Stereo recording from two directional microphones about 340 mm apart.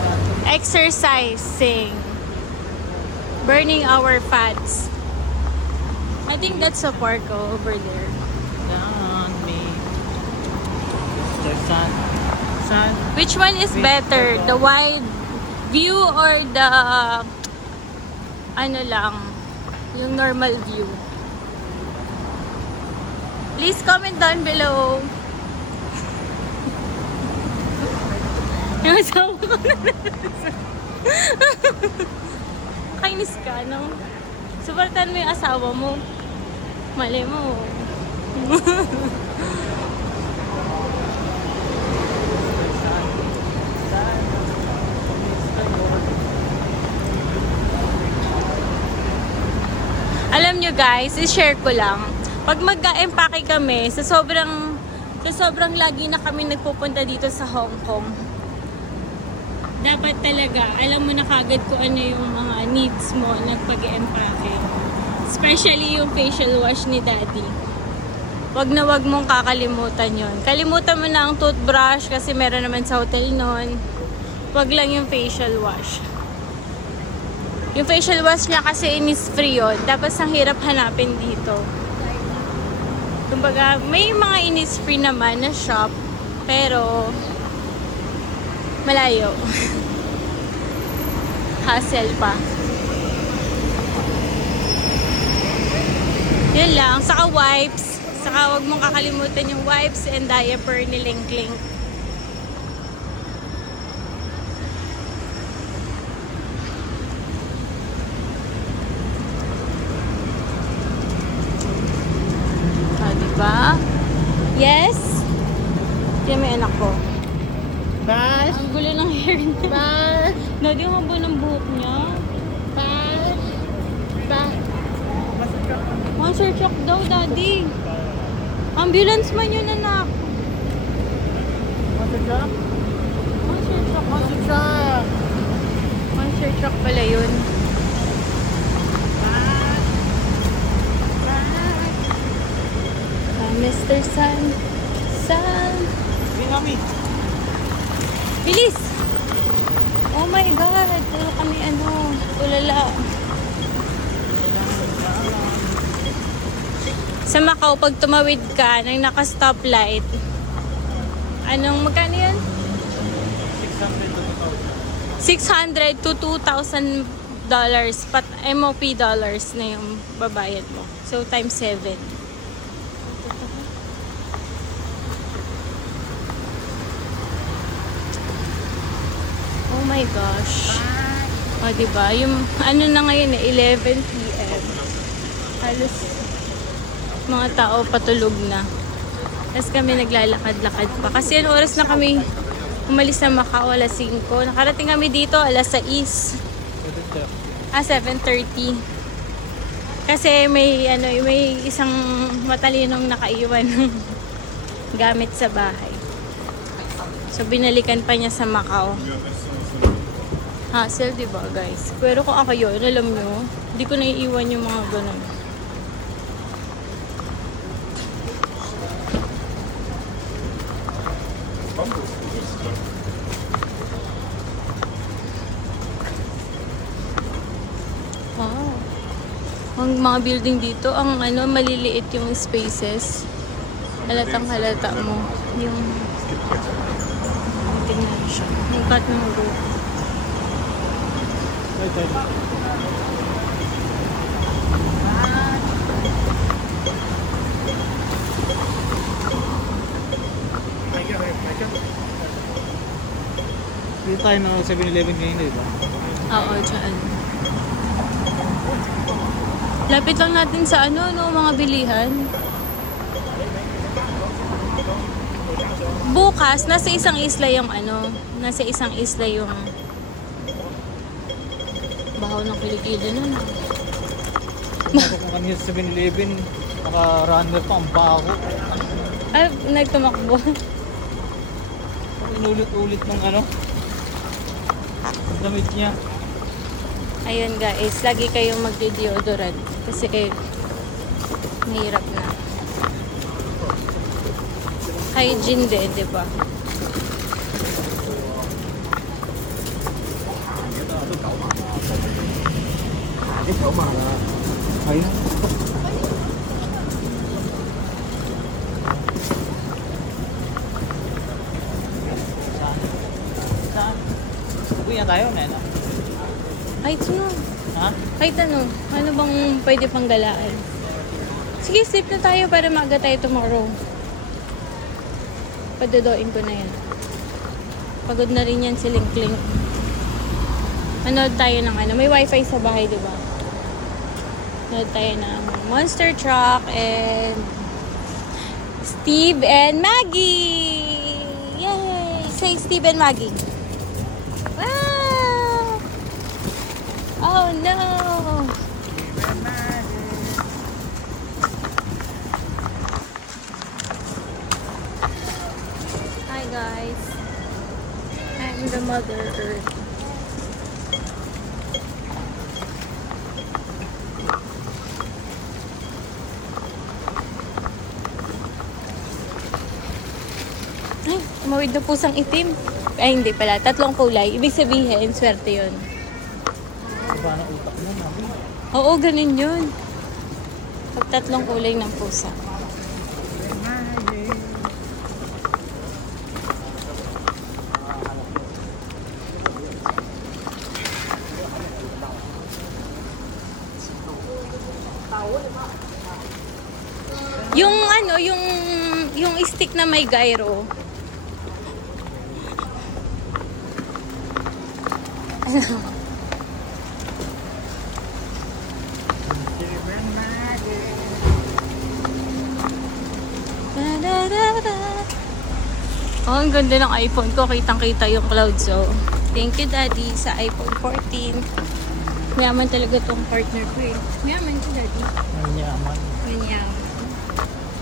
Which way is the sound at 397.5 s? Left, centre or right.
Left.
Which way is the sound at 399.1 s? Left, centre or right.
Left.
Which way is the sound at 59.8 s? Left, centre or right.
Centre.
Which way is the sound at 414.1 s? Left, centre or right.
Centre.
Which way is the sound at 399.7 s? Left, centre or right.
Left.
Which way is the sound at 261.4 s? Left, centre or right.
Centre.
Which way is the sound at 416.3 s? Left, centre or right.
Centre.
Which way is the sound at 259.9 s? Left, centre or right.
Left.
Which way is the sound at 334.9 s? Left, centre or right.
Centre.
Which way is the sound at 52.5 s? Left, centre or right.
Centre.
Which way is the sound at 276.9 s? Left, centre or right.
Left.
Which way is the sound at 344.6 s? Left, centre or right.
Centre.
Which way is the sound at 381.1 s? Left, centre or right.
Centre.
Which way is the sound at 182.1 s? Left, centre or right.
Centre.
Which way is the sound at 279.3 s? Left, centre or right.
Left.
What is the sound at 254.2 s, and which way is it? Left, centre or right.
Speech, left.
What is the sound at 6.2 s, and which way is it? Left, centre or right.
Speech, centre.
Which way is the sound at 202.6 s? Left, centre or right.
Left.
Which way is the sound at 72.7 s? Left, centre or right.
Centre.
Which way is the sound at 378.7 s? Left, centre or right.
Centre.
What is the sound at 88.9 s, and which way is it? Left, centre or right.
Speech, centre.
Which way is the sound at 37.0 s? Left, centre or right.
Centre.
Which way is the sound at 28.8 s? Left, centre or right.
Left.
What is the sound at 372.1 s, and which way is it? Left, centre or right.
Speech, left.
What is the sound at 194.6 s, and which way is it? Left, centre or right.
A woman's voice, left.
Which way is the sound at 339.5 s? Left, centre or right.
Left.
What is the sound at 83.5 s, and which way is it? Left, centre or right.
Speech, left.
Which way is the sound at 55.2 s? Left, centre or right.
Centre.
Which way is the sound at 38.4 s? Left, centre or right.
Centre.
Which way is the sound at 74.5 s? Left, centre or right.
Centre.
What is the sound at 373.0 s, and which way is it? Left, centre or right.
Speech, centre.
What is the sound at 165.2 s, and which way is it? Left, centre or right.
Speech, left.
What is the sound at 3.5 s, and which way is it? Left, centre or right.
A woman's voice, left.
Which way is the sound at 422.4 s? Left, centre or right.
Centre.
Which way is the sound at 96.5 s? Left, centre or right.
Centre.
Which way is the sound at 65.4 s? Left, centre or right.
Centre.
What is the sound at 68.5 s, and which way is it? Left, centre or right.
Speech, centre.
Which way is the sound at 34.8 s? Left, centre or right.
Centre.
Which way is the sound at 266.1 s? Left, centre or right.
Centre.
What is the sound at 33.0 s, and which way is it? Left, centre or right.
Speech, centre.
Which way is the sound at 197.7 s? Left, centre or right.
Centre.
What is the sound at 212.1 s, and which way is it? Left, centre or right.
Speech, left.